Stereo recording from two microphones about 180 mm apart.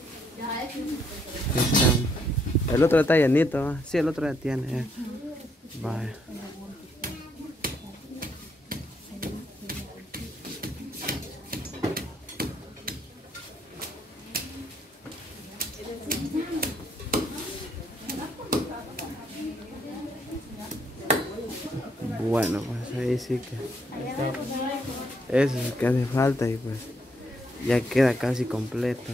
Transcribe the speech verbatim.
El otro está llenito, sí, el otro ya tiene. Vaya. Bueno, pues ahí sí que eso es que hace falta y pues ya queda casi completo.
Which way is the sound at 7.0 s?
50° right (ahead or behind).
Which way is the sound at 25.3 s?
5° right (ahead or behind).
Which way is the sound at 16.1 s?
50° right (ahead or behind).